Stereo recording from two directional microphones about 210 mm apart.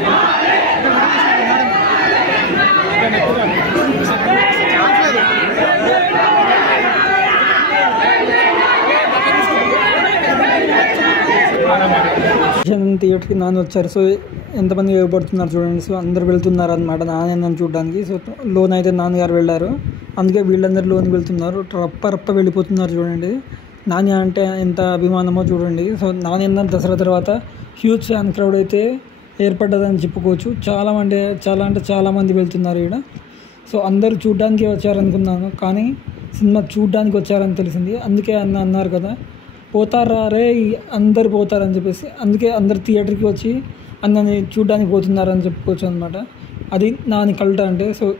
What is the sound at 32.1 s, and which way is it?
Speech, 30° left (ahead or behind).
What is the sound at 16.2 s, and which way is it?
A man's voice, 20° left (ahead or behind).